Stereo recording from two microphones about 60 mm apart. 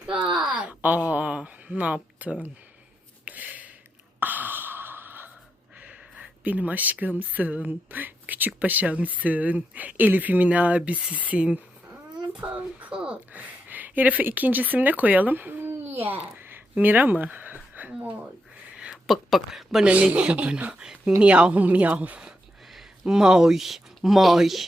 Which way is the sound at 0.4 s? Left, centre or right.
Right.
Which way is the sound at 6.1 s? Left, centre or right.
Right.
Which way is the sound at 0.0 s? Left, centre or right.
Centre.